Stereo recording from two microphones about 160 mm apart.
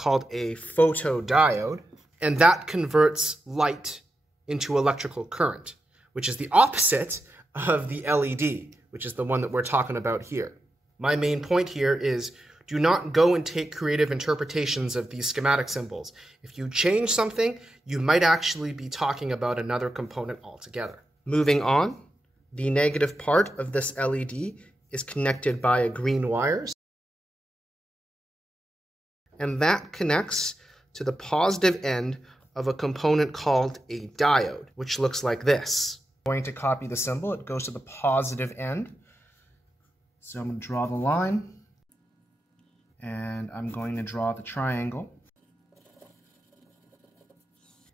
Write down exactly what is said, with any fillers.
called a photodiode, and that converts light into electrical current, which is the opposite of the L E D, which is the one that we're talking about here. My main point here is do not go and take creative interpretations of these schematic symbols. If you change something, you might actually be talking about another component altogether. Moving on, the negative part of this L E D is connected by a green wire, and that connects to the positive end of a component called a diode, which looks like this. I'm going to copy the symbol. It goes to the positive end. So I'm going to draw the line, and I'm going to draw the triangle.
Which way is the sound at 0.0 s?
Centre (ahead or behind).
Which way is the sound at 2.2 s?
5° right (ahead or behind).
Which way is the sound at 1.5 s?
20° right (ahead or behind).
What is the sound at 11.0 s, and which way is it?
Speech, 5° right (ahead or behind).